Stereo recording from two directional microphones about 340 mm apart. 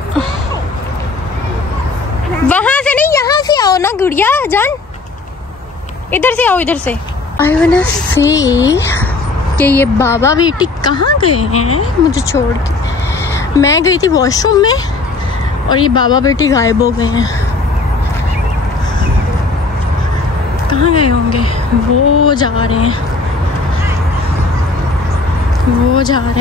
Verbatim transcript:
वहां से नहीं, यहाँ से आओ ना गुड़िया जान, इधर से आओ, इधर से। आई वांना सी कि ये बाबा बेटी कहाँ गए हैं मुझे छोड़ के। मैं गई थी वॉशरूम में और ये बाबा बेटी गायब हो गए हैं। कहाँ गए होंगे? वो जा रहे हैं, वो जा रहे हैं।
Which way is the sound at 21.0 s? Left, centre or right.
Left.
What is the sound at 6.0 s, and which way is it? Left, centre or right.
Speech, centre.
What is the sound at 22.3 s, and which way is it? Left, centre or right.
Speech, centre.